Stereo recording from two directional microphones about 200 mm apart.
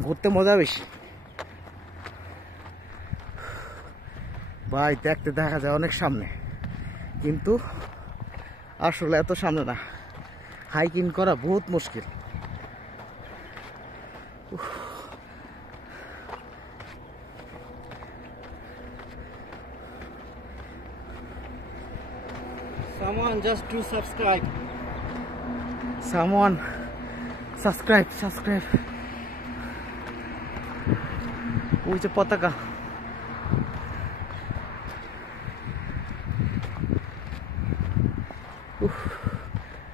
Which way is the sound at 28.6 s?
50° left (ahead or behind).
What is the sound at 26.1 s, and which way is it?
Speech, centre (ahead or behind).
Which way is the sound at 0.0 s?
15° right (ahead or behind).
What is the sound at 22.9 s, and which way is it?
Speech, 55° right (ahead or behind).